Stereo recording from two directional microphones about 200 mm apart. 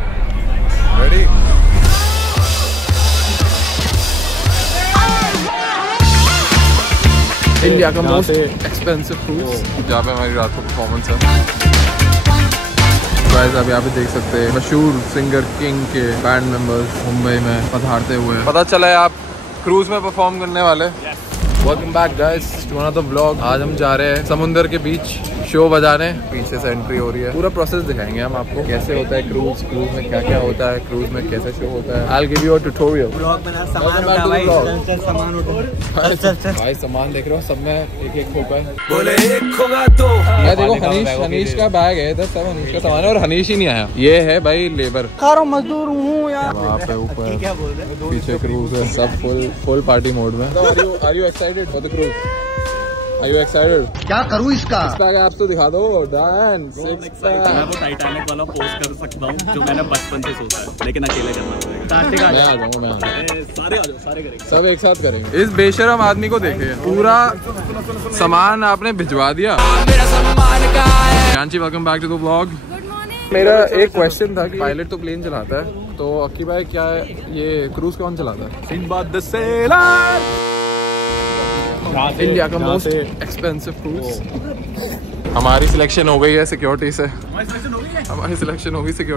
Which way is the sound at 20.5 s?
20° right (ahead or behind).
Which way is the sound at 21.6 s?
Centre (ahead or behind).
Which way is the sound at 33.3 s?
15° left (ahead or behind).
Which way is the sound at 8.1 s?
25° left (ahead or behind).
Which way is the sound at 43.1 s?
5° left (ahead or behind).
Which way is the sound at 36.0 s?
25° left (ahead or behind).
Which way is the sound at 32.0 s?
5° right (ahead or behind).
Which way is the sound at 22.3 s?
Centre (ahead or behind).